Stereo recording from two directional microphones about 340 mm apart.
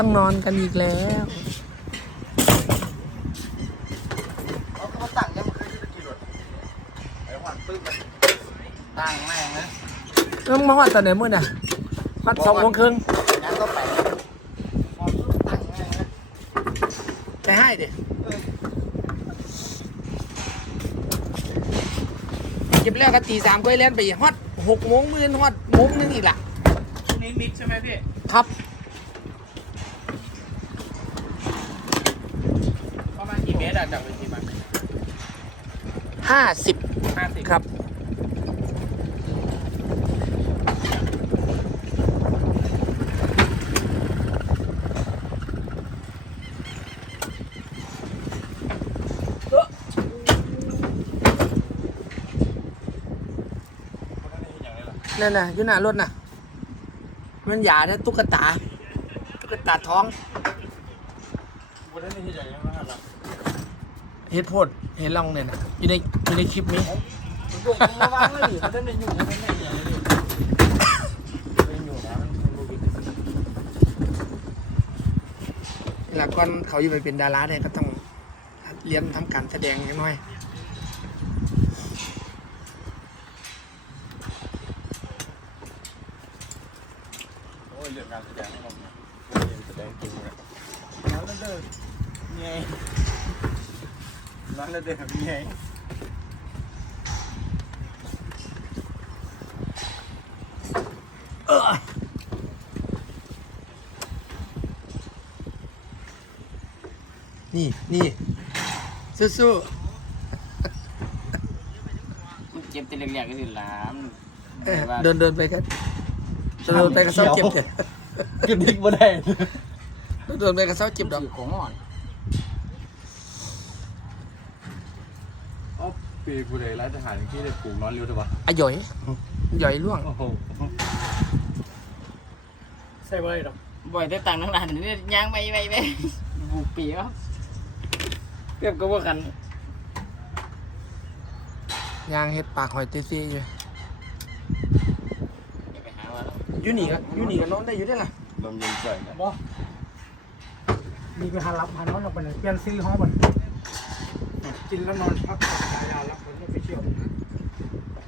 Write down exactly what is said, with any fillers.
ต้องนอนกันอีกแล้วเขาตั้งยังไม่เคยได้กี่รถไอ้หวัดตึ้งตั้งแม่งนะเออมาหวัดตอนไหนมื้อน่ะหวัดสองโมงครึ่งงั้นก็ไปตั้งแม่งนะใจให้ดิเก็บแล้วก็ตีสามก็เล่นไปฮอตหกโมงมื้อฮอตโมงนึงอีกล่ะพรุ่งนี้มิดใช่ไหมพี่ครับประมาณกี่เมตรอะจากเวทีมาห้าสิบห้าสิบครับนั่นน่ะอยู่หน้ารถน่ะมันหยาเนี่ยตุ๊กตาตุ๊กตาท้องเฮ็ดโพดเฮ็ดลองเนี่ยนะอยู่ในอยู่ในคลิปนี้ระวังเลยดิมันได้อยู่มันได้อยู่ไม่อยู่นะหลักก่อนเขาอยู่ไปเป็นดาราเนี่ยก็ต้องเรียนทำการแสดงนิดหน่อยเรื่องการแสดงให้เราเนี่ยแสดงจริงเลยนั่นแล้วเด้อไงนั่นแล้วเด้อไงเออนี่นี่สู้ๆมันเจ็บแต่เล็กๆก็สิล้ามเดินเดินไปกันโดนไปกระเซ้าเจ็บเนี่ยกระดิกบ่ได้โดนไปกระเซ้าเจ็บดอกของอ่อนอ๋อปีกูได้ร้านอาหารที่ได้ปลูกนอนเร็วด้วยวะอ่ะหย่อยหย่อยล่วงใส่บ่ได้ดอกบ่อยได้ตังค์ทั้งนั้นนี่ย่างไปไปไปปลูกปีครับเทียบกับว่ากันย่างเห็ดปากหอยเตี้ยๆอยู่ยูนี่กันยูนี่กันนอนได้อยู่ได้ล่ะลมเย็นใจนะบ่มีไปหารับหานอนเราไปเลยเปลี่ยนซื้อห้องมันกินแล้วนอนพักยาวๆแล้วผมก็ไปเที่ยว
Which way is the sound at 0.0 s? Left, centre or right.
Centre.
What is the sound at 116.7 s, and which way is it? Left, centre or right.
A woman's voice, centre.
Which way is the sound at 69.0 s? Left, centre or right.
Centre.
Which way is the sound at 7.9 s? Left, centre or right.
Centre.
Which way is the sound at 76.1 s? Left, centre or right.
Left.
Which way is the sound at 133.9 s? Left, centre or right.
Left.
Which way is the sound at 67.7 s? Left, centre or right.
Centre.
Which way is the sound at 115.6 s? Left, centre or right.
Centre.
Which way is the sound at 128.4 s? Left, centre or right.
Centre.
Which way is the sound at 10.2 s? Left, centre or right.
Centre.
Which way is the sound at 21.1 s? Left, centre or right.
Centre.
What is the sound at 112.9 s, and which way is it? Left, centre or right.
A woman's voice, centre.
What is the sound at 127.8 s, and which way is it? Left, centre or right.
A woman's voice, left.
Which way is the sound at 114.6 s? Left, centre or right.
Left.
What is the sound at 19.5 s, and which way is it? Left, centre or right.
Boat, centre.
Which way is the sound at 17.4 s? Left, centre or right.
Left.